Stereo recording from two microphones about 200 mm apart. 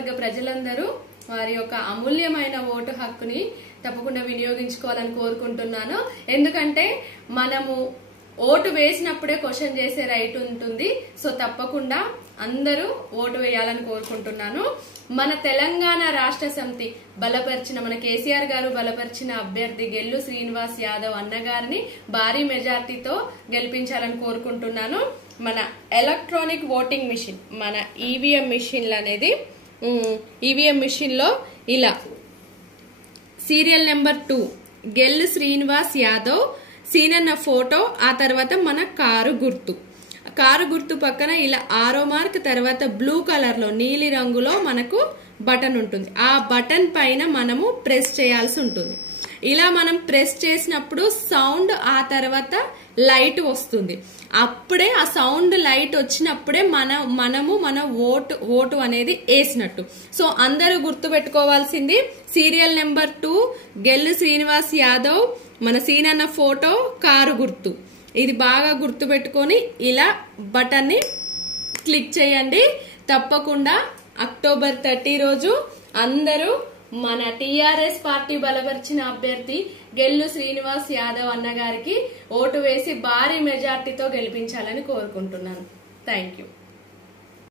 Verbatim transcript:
ప్రజలందరూ వారి యొక్క అమూల్యమైన ఓటు హక్కుని తప్పకుండా వినియోగించుకోవాలని కోరుకుంటున్నాను. ఎందుకంటే మనము ఓటు వేసినప్పుడే క్వశ్చన్ చేసే రైట్ ఉంటుంది. సో తప్పకుండా అందరూ ఓటు వేయాలని కోరుకుంటున్నాను. మన తెలంగాణ రాష్ట్ర సమితి బలపరిచిన మన కేసీఆర్ గారు బలపరిచిన అభ్యర్థి గెల్లు శ్రీనివాస్ యాదవ్ అన్నగారిని భారీ మెజార్టీతో గెలిపించాలని కోరుకుంటున్నాను. మన ఎలక్ట్రానిక్ ఓటింగ్ మిషన్ మన ఈవీఎం మిషన్లు అనేది ఈవీఎం మిషన్ లో ఇలా serial number two Gellu Srinivas Yadav సీనన్న ఫోటో, ఆ తర్వాత మన కారు గుర్తు కారు గుర్తు పక్కన ఇలా ఆరో మార్క్ తర్వాత బ్లూ కలర్ లో నీలి రంగులో మనకు బటన్ ఉంటుంది. ఆ బటన్ పైన మనము ప్రెస్ చేయాల్సి ఉంటుంది. ఇలా మనం ప్రెస్ చేసినప్పుడు సౌండ్ ఆ తర్వాత లైట్ వస్తుంది. అప్పుడే ఆ సౌండ్ లైట్ వచ్చినప్పుడే మన మనము మన ఓటు ఓటు అనేది వేసినట్టు. సో అందరూ గుర్తు పెట్టుకోవాల్సింది serial number two Gellu Srinivas Yadav మన సీనన్న ఫోటో కారు గుర్తు. ఇది బాగా గుర్తు పెట్టుకొని ఇలా బటన్ ని క్లిక్ చేయండి. తప్పకుండా అక్టోబర్ థర్టీ రోజు అందరూ మన టీఆర్ఎస్ పార్టీ బలపరిచిన అభ్యర్థి గెల్లు శ్రీనివాస్ యాదవ్ అన్నగారికి ఓటు వేసి భారీ మెజార్టీతో గెలిపించాలని కోరుకుంటున్నాను. Thank you.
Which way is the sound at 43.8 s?
65° right (ahead or behind).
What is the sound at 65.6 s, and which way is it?
A woman's voice, 65° right (ahead or behind).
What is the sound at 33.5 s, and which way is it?
A woman's voice, 60° right (ahead or behind).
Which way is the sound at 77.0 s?
30° right (ahead or behind).